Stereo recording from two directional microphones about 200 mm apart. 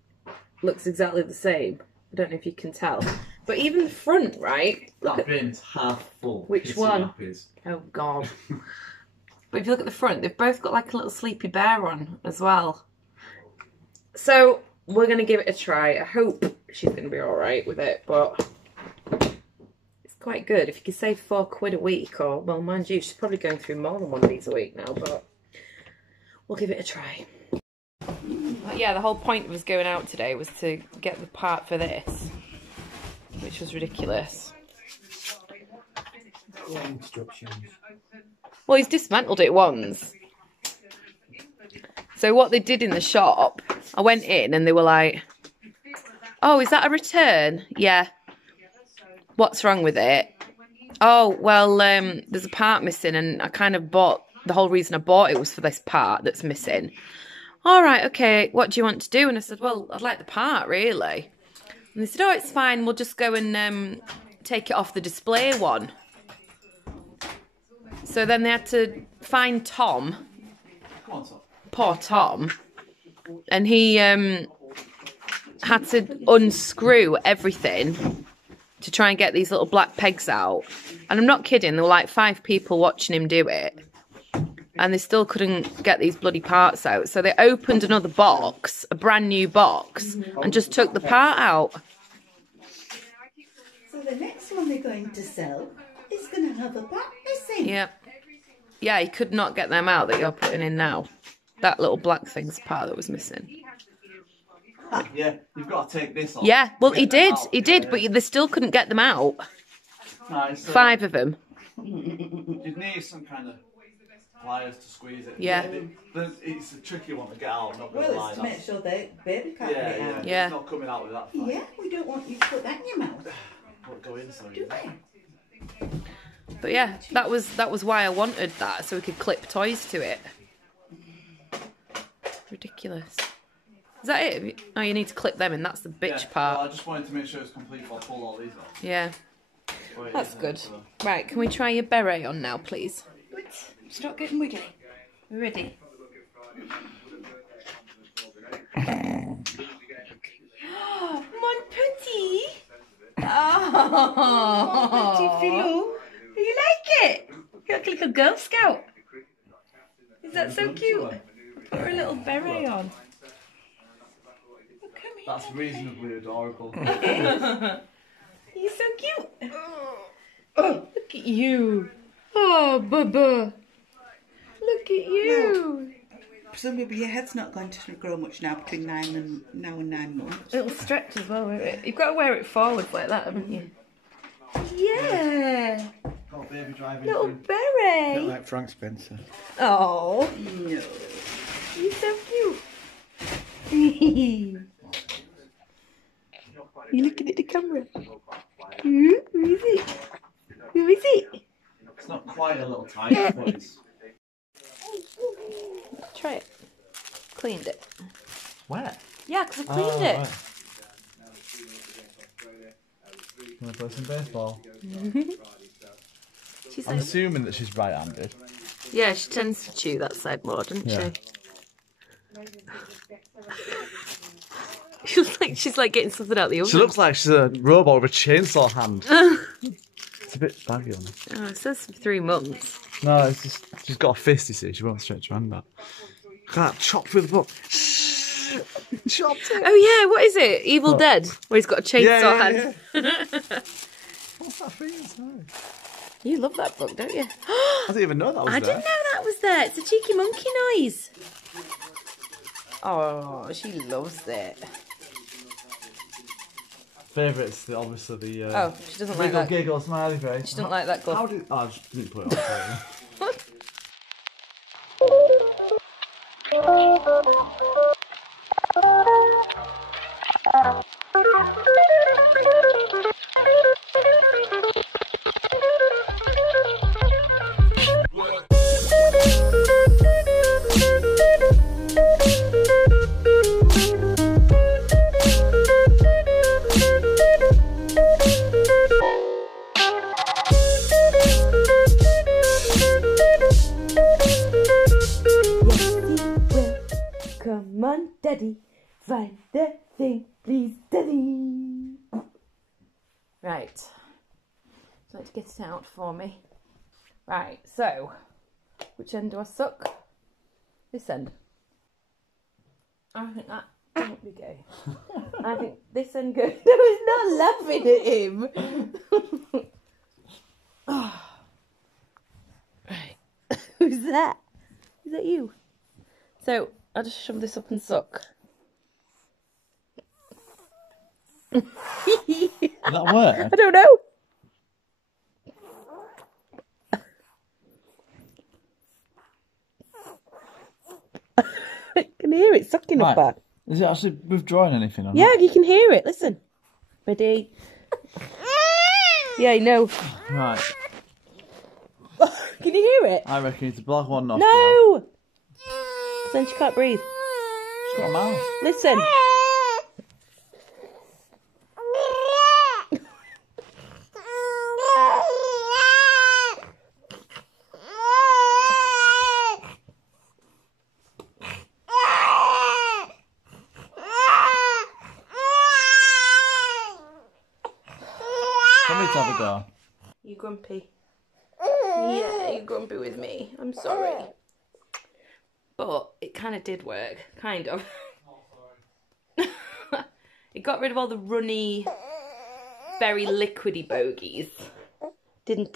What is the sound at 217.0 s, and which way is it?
Speech, 50° left (ahead or behind).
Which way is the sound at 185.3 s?
20° left (ahead or behind).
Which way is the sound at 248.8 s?
5° left (ahead or behind).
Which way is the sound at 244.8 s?
60° left (ahead or behind).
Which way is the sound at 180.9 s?
15° left (ahead or behind).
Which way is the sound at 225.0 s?
5° left (ahead or behind).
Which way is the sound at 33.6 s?
5° right (ahead or behind).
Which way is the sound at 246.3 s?
5° left (ahead or behind).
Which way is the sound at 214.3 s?
20° left (ahead or behind).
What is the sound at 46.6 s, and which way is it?
Speech, 5° right (ahead or behind).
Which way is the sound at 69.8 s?
Centre (ahead or behind).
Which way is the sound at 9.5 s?
Centre (ahead or behind).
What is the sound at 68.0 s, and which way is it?
Speech, centre (ahead or behind).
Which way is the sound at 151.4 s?
25° left (ahead or behind).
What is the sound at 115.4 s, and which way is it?
Speech, 5° right (ahead or behind).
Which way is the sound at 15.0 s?
Centre (ahead or behind).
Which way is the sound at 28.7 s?
5° right (ahead or behind).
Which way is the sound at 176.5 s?
55° right (ahead or behind).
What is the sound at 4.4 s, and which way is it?
Speech, 5° right (ahead or behind).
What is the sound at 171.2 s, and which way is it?
Speech, 25° left (ahead or behind).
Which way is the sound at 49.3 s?
5° right (ahead or behind).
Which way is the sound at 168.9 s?
35° left (ahead or behind).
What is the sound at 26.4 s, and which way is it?
Speech, centre (ahead or behind).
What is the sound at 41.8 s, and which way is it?
Speech, 5° right (ahead or behind).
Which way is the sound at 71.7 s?
Centre (ahead or behind).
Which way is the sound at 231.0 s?
5° left (ahead or behind).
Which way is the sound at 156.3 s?
40° left (ahead or behind).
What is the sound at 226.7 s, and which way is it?
Speech, 50° left (ahead or behind).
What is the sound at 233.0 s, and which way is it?
Speech, 45° left (ahead or behind).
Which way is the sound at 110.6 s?
5° right (ahead or behind).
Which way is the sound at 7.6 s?
Centre (ahead or behind).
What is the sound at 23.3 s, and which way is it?
Speech, 5° right (ahead or behind).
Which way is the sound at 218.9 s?
5° left (ahead or behind).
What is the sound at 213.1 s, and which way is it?
Crumpling, centre (ahead or behind).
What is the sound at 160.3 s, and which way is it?
Speech, 45° left (ahead or behind).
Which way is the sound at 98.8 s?
Centre (ahead or behind).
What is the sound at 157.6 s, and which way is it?
Speech, 40° left (ahead or behind).